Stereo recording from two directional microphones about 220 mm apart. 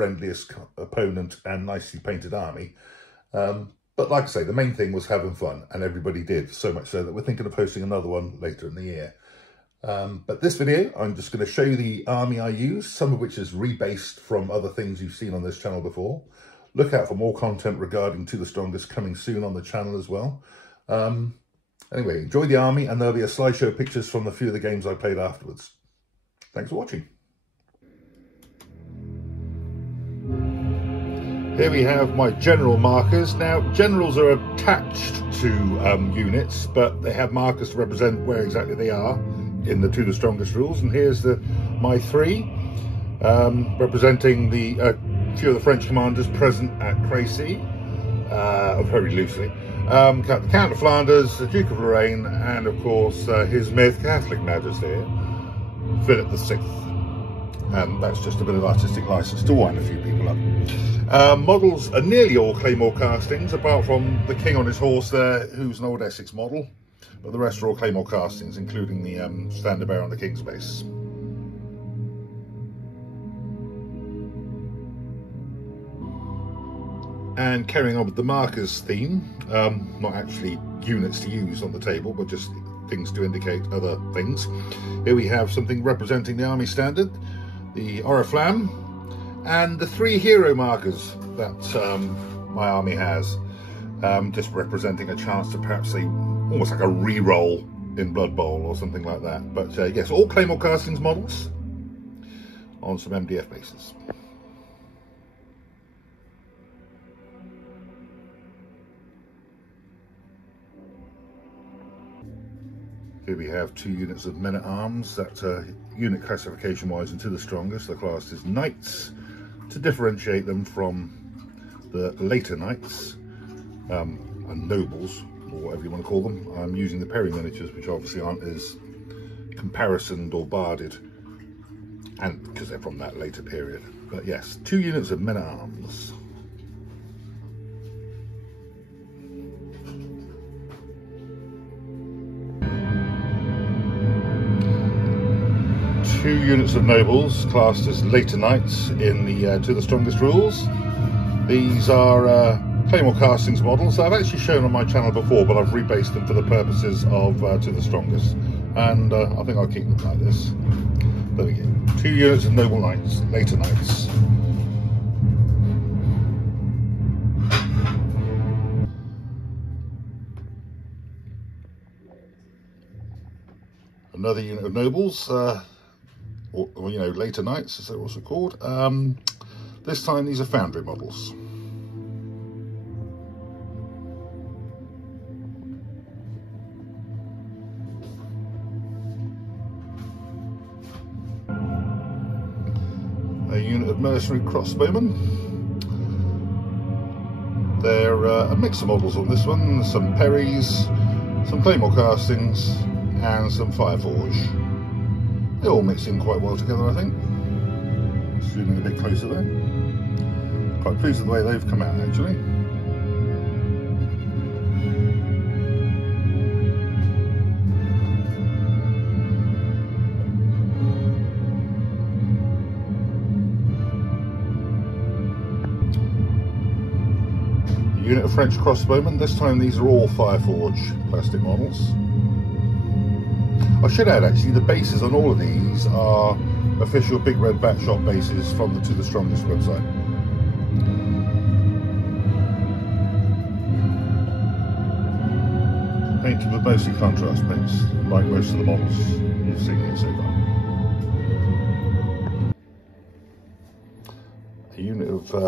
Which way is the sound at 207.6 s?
30° left (ahead or behind).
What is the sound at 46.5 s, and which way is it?
A man's voice, 10° left (ahead or behind).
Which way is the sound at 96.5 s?
10° left (ahead or behind).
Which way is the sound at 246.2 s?
10° left (ahead or behind).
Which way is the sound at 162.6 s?
5° left (ahead or behind).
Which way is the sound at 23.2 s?
10° right (ahead or behind).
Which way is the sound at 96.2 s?
35° left (ahead or behind).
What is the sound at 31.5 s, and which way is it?
Speech, 5° left (ahead or behind).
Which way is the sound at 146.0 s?
5° left (ahead or behind).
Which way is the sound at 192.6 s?
5° left (ahead or behind).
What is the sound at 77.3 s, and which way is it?
Speech, 5° left (ahead or behind).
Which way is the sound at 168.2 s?
45° left (ahead or behind).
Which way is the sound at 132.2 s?
10° left (ahead or behind).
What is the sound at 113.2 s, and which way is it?
Speech, 10° left (ahead or behind).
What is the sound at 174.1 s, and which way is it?
Speech, 5° left (ahead or behind).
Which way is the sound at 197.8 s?
5° left (ahead or behind).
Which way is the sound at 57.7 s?
5° left (ahead or behind).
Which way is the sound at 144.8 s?
45° left (ahead or behind).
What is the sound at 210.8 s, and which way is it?
Speech, 10° left (ahead or behind).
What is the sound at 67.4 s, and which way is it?
Speech, 5° left (ahead or behind).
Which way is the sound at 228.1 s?
5° left (ahead or behind).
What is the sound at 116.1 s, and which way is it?
Speech, 10° left (ahead or behind).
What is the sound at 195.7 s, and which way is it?
Vehicle, 5° left (ahead or behind).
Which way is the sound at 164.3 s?
50° left (ahead or behind).